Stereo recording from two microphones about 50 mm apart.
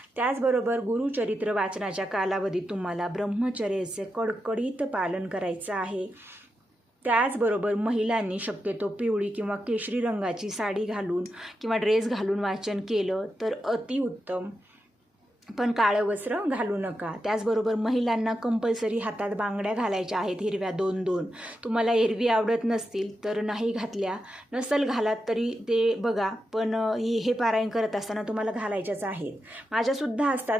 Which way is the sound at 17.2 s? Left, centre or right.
Centre.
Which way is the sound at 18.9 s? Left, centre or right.
Right.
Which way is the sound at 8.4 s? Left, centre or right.
Right.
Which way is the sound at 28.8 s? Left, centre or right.
Right.